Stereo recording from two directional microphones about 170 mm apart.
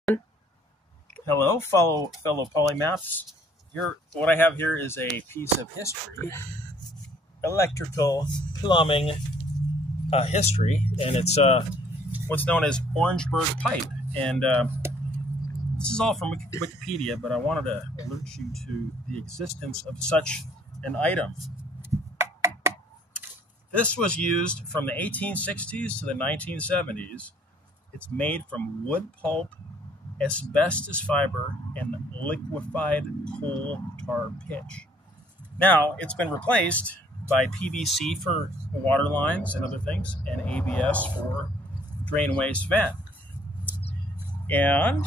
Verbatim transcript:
Hello, fellow fellow polymaths. Here, what I have here is a piece of history, electrical, plumbing uh, history, and it's uh, what's known as Orangeburg pipe. And uh, this is all from Wikipedia, but I wanted to alert you to the existence of such an item. This was used from the eighteen sixties to the nineteen seventies. It's made from wood pulp, asbestos fiber, and liquefied coal tar pitch. Now, it's been replaced by P V C for water lines and other things, and A B S for drain waste vent. And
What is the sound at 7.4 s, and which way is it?
Speech, 15° left (ahead or behind).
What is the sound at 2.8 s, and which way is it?
Speech, 10° left (ahead or behind).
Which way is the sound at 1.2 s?
15° left (ahead or behind).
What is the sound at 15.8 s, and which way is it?
Speech, 5° left (ahead or behind).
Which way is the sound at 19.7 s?
5° left (ahead or behind).